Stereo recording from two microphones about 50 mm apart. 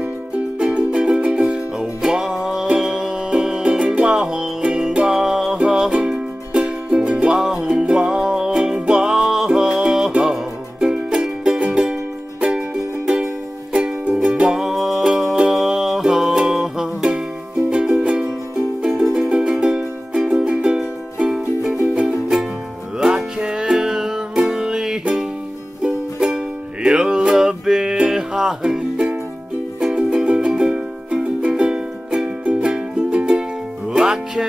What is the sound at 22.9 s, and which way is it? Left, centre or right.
Music, centre.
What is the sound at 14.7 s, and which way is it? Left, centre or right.
Music, centre.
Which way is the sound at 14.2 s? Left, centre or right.
Centre.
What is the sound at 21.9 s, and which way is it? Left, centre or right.
Music, right.